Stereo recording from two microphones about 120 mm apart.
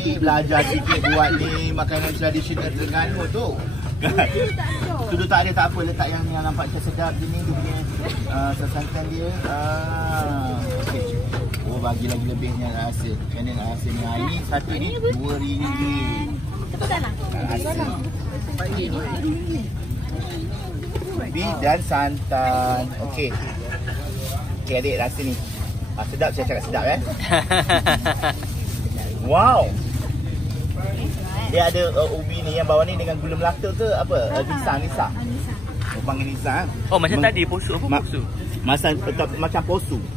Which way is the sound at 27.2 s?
Centre (ahead or behind).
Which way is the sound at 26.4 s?
20° right (ahead or behind).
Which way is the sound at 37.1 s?
15° right (ahead or behind).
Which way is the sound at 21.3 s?
25° right (ahead or behind).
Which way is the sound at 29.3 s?
20° right (ahead or behind).